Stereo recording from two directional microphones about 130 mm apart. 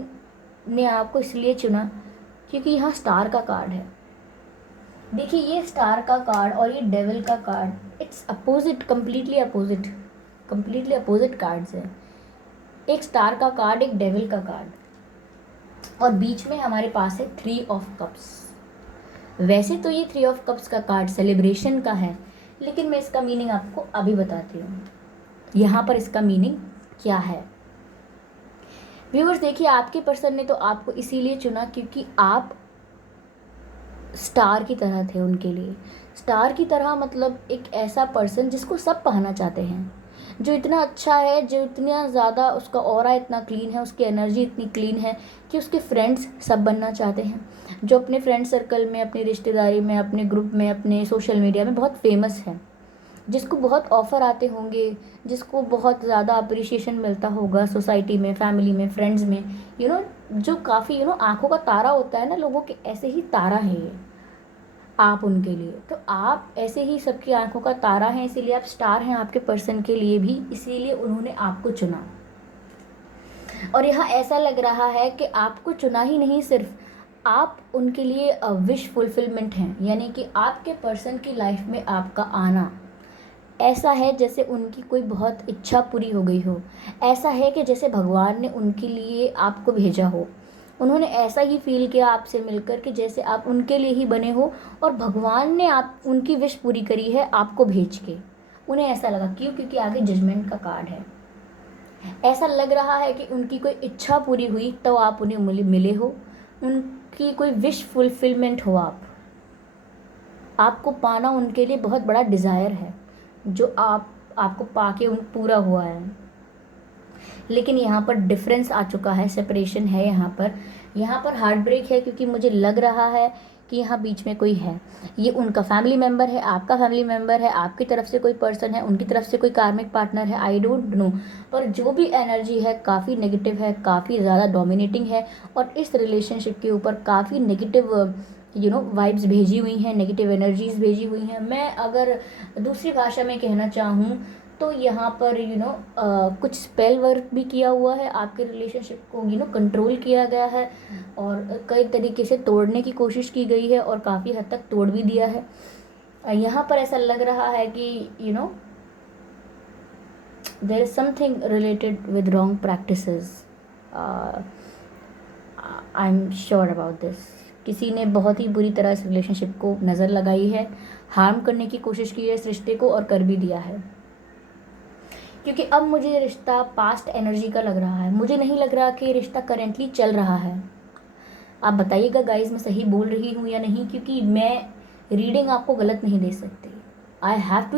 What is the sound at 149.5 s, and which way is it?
A woman's voice, 45° right (ahead or behind).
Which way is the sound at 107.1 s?
45° right (ahead or behind).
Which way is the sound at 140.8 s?
45° right (ahead or behind).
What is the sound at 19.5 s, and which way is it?
A woman's voice, 45° right (ahead or behind).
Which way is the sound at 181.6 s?
50° right (ahead or behind).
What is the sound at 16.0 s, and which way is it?
A woman's voice, 45° right (ahead or behind).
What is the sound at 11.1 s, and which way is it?
A woman's voice, 45° right (ahead or behind).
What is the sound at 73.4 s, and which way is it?
A woman's voice, 55° right (ahead or behind).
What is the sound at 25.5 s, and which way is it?
Speech, 55° right (ahead or behind).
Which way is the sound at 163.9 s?
40° right (ahead or behind).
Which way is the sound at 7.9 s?
50° right (ahead or behind).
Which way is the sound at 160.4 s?
50° right (ahead or behind).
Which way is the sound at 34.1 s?
45° right (ahead or behind).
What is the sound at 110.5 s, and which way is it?
A woman's voice, 50° right (ahead or behind).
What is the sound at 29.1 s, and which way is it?
Speech, 50° right (ahead or behind).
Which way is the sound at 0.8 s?
50° right (ahead or behind).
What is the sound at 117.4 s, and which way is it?
A woman's voice, 60° right (ahead or behind).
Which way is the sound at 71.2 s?
50° right (ahead or behind).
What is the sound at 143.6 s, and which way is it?
A woman's voice, 50° right (ahead or behind).